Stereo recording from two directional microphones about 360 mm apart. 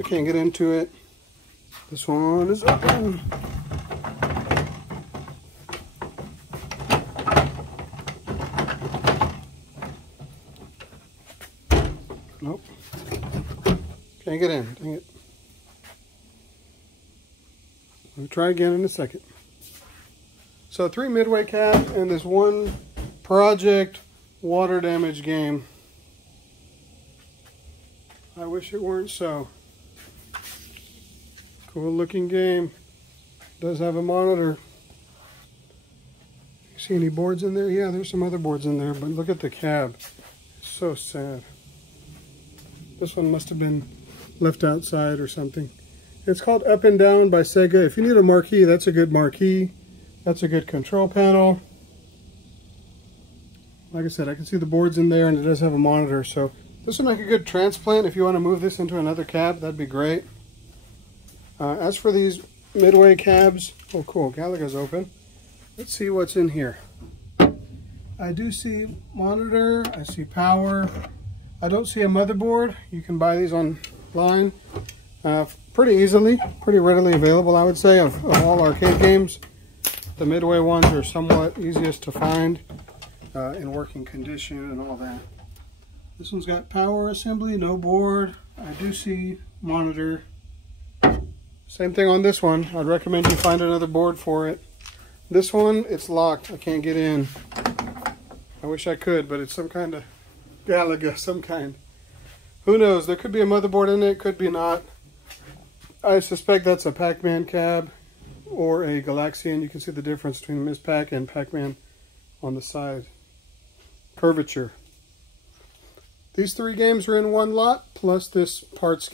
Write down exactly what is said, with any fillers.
I can't get into it. This one is open. Nope. Can't get in. Dang it. We'll try again in a second. So three Midway cap and this one Project water damage game. I wish it weren't so. Cool looking game. Does have a monitor. See any boards in there? Yeah, there's some other boards in there, but look at the cab. It's so sad. This one must have been left outside or something. It's called Up and Down by Sega. If you need a marquee, that's a good marquee. That's a good control panel. Like I said, I can see the boards in there, and it does have a monitor, so this would make a good transplant. If you want to move this into another cab, that'd be great. Uh, as for these Midway cabs, oh cool, Galaga's open. Let's see what's in here. I do see monitor, I see power. I don't see a motherboard. You can buy these online uh, pretty easily, pretty readily available, I would say, of, of all arcade games. The Midway ones are somewhat easiest to find uh, in working condition and all that. This one's got power assembly, no board. I do see monitor. Same thing on this one. I'd recommend you find another board for it. This one, it's locked. I can't get in. I wish I could, but it's some kind of Galaga, some kind. Who knows? There could be a motherboard in it, could be not. I suspect that's a Pac-Man cab or a Galaxian. You can see the difference between Miz Pac and Pac-Man on the side. Curvature. These three games are in one lot, plus this parts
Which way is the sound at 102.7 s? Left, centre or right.
Centre.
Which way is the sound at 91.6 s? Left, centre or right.
Centre.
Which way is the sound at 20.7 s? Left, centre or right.
Centre.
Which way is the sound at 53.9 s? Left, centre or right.
Left.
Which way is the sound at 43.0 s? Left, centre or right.
Centre.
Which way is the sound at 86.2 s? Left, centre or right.
Centre.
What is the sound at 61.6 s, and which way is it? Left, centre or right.
Speech, centre.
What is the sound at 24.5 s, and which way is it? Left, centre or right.
Speech, centre.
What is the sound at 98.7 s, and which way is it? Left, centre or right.
Speech, centre.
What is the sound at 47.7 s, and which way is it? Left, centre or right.
Speech, left.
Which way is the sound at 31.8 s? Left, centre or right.
Centre.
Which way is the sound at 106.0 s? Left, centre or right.
Centre.